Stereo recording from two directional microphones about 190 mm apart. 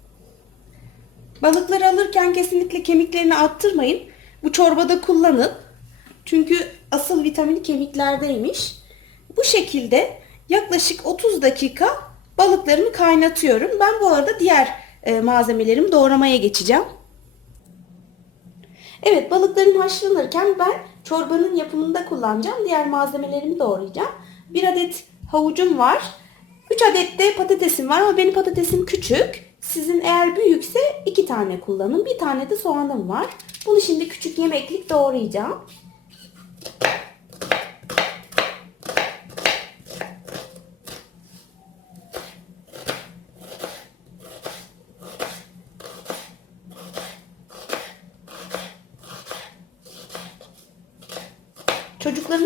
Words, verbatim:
Balıkları alırken kesinlikle kemiklerini attırmayın. Bu çorbada kullanın. Çünkü asıl vitamini kemiklerdeymiş. Bu şekilde yaklaşık otuz dakika balıklarımı kaynatıyorum. Ben bu arada diğer e, malzemelerimi doğramaya geçeceğim. Evet, balıklarım haşlanırken ben çorbanın yapımında kullanacağım. Diğer malzemelerimi doğrayacağım. bir adet havucum var. üç adet de patatesim var ama benim patatesim küçük. Sizin eğer büyükse iki tane kullanın. Bir tane de soğanım var. Bunu şimdi küçük yemeklik doğrayacağım. Çocukların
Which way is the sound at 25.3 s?
5° left (ahead or behind).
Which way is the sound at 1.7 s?
30° left (ahead or behind).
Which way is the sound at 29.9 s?
15° left (ahead or behind).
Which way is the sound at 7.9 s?
20° left (ahead or behind).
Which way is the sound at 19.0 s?
25° left (ahead or behind).